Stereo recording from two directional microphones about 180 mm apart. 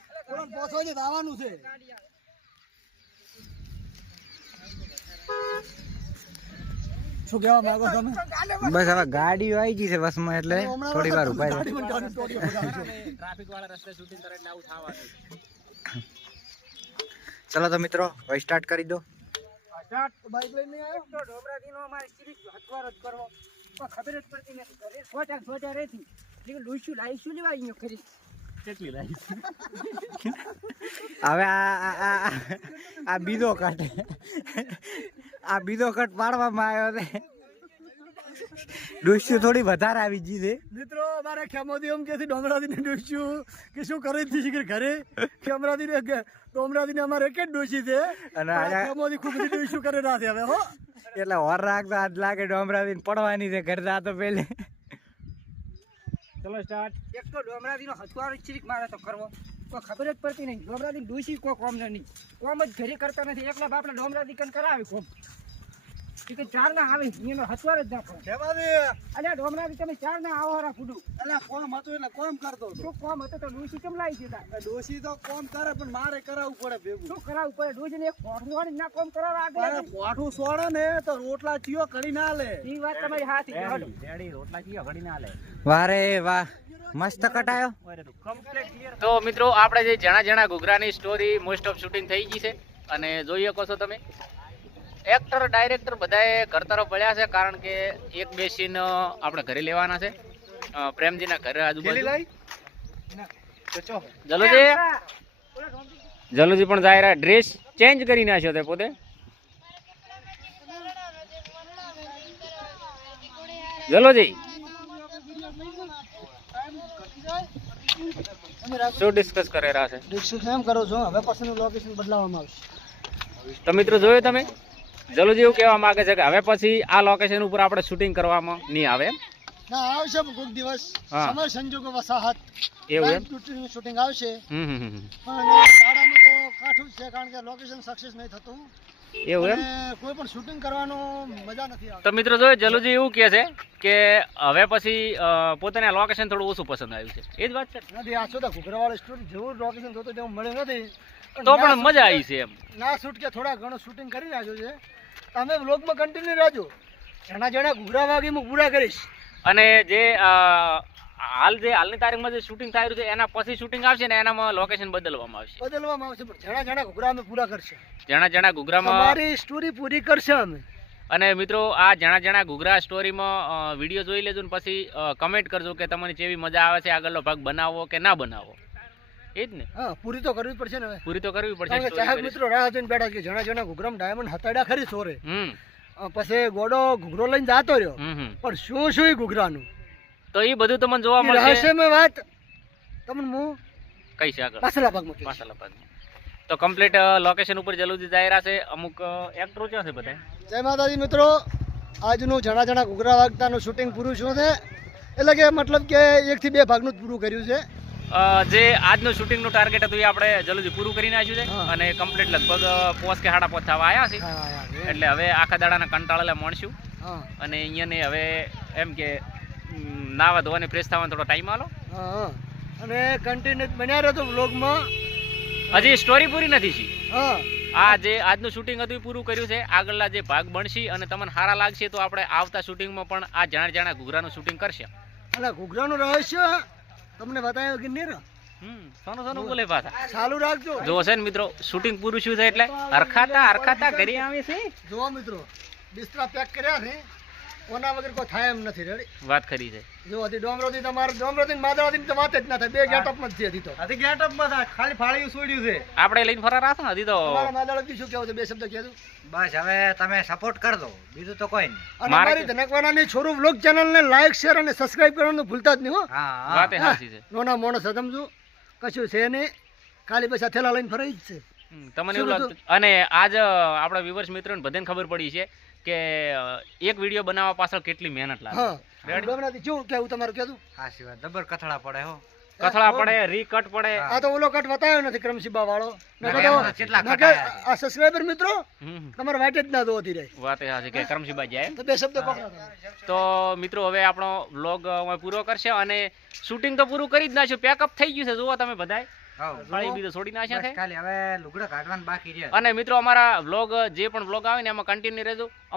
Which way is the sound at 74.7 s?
15° right (ahead or behind).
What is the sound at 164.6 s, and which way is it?
Speech, centre (ahead or behind).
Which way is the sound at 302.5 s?
5° left (ahead or behind).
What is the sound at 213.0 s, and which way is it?
Speech, centre (ahead or behind).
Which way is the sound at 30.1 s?
Centre (ahead or behind).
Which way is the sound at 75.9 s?
20° right (ahead or behind).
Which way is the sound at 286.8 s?
20° right (ahead or behind).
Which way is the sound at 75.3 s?
30° right (ahead or behind).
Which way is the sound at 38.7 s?
5° left (ahead or behind).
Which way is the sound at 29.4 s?
25° left (ahead or behind).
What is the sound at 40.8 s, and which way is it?
A man's voice, 10° right (ahead or behind).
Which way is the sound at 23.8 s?
15° right (ahead or behind).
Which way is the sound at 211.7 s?
Centre (ahead or behind).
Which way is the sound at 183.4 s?
Centre (ahead or behind).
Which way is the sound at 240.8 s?
Centre (ahead or behind).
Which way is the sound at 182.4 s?
15° right (ahead or behind).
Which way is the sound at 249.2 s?
5° left (ahead or behind).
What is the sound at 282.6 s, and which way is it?
Speech, centre (ahead or behind).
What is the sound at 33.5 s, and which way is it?
Speech, 20° left (ahead or behind).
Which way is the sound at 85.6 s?
15° left (ahead or behind).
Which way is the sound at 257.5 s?
15° right (ahead or behind).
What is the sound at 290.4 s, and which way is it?
Speech, centre (ahead or behind).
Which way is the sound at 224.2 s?
5° left (ahead or behind).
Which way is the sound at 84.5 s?
20° right (ahead or behind).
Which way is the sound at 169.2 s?
15° right (ahead or behind).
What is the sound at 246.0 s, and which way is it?
A man's voice, 20° right (ahead or behind).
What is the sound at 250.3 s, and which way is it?
A man's voice, 10° right (ahead or behind).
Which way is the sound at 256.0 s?
5° left (ahead or behind).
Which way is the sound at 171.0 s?
Centre (ahead or behind).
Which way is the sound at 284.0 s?
20° right (ahead or behind).